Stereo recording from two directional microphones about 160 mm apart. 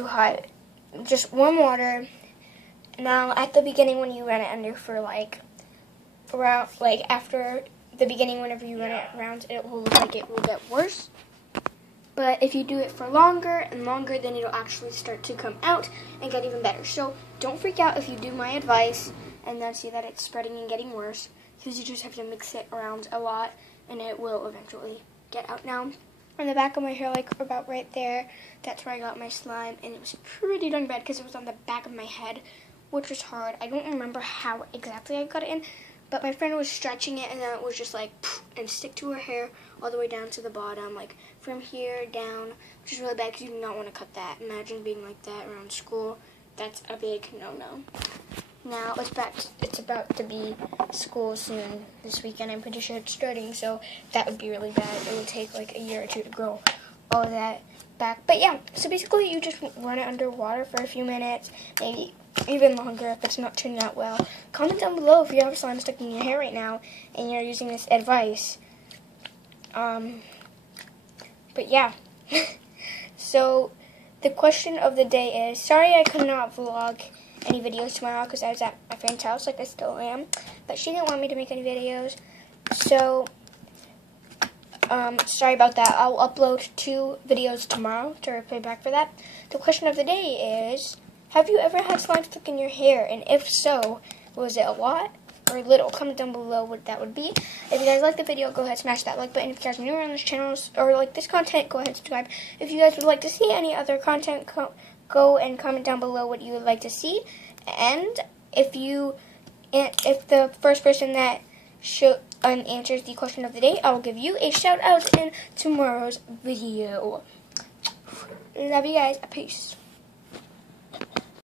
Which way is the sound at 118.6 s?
15° left (ahead or behind).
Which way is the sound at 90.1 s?
10° left (ahead or behind).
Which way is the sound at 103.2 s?
10° left (ahead or behind).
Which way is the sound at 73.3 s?
10° left (ahead or behind).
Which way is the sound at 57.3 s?
10° left (ahead or behind).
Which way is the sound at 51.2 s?
15° left (ahead or behind).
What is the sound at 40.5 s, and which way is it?
A woman's voice, 10° left (ahead or behind).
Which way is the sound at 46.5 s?
10° left (ahead or behind).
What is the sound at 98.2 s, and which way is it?
A woman's voice, 10° left (ahead or behind).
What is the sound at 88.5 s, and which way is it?
A woman's voice, 10° left (ahead or behind).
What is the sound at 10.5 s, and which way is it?
Speech, 20° left (ahead or behind).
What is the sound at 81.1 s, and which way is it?
A woman's voice, 10° left (ahead or behind).